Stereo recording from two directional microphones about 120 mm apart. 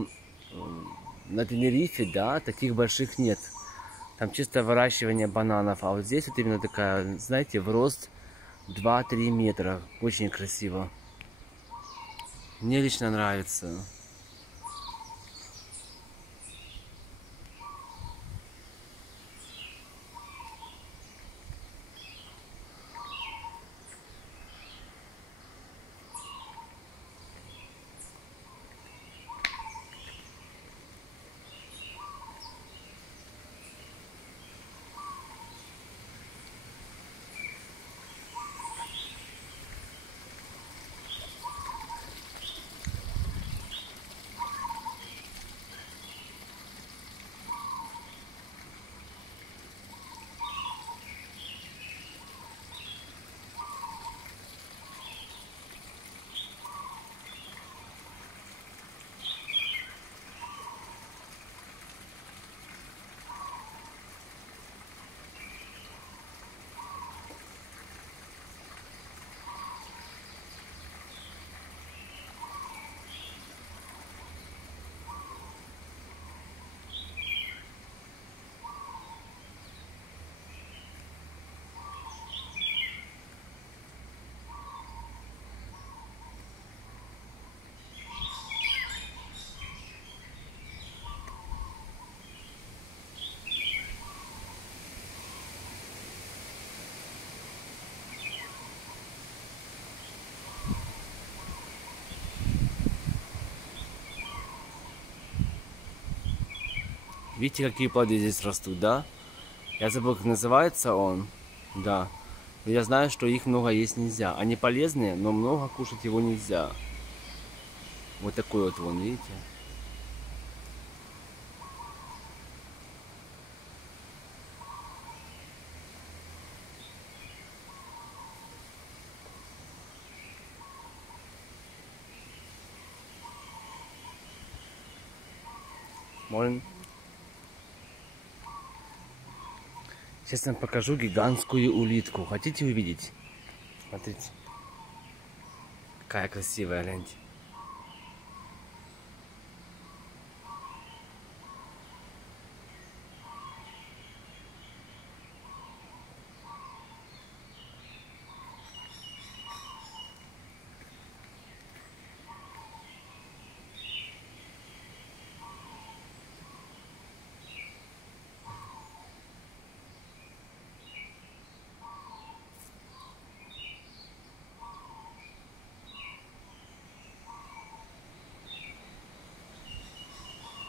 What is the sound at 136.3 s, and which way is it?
Speech, 30° left (ahead or behind).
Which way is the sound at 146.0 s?
5° right (ahead or behind).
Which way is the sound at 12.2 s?
Centre (ahead or behind).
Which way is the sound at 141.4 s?
45° right (ahead or behind).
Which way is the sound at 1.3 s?
25° right (ahead or behind).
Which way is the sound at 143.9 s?
15° right (ahead or behind).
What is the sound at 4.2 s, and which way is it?
Speech, 15° right (ahead or behind).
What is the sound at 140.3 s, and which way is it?
Speech, 25° right (ahead or behind).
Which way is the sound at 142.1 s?
30° right (ahead or behind).